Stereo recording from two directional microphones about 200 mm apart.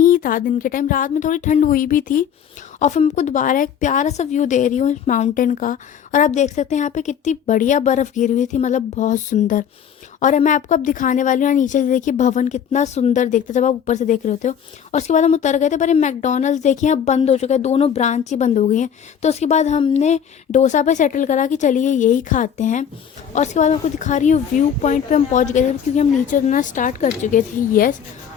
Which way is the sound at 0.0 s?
45° left (ahead or behind).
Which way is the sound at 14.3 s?
35° left (ahead or behind).